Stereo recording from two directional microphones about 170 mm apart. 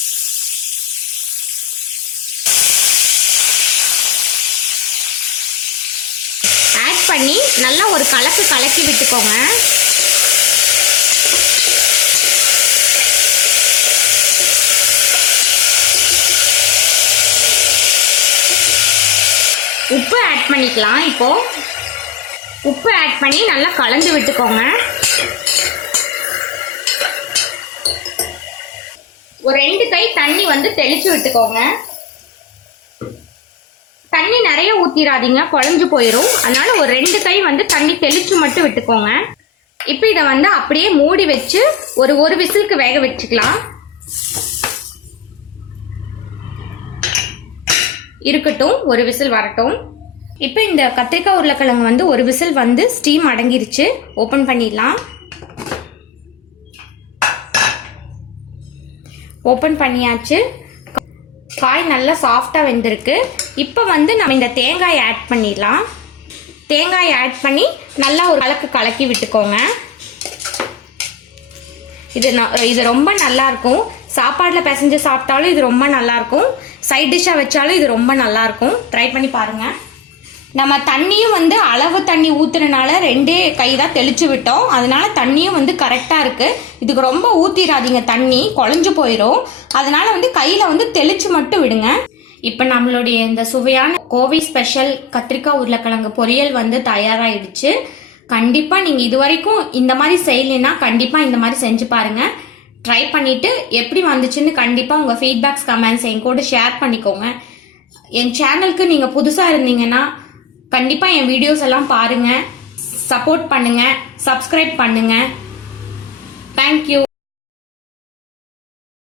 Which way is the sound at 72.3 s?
40° left (ahead or behind).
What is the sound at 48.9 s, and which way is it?
A woman's voice, 65° left (ahead or behind).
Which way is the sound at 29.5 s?
60° left (ahead or behind).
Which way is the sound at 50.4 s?
45° left (ahead or behind).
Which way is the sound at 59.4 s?
45° left (ahead or behind).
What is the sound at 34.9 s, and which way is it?
A woman's voice, 70° left (ahead or behind).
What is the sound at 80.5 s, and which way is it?
A woman's voice, 40° left (ahead or behind).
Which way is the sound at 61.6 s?
40° left (ahead or behind).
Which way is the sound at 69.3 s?
40° left (ahead or behind).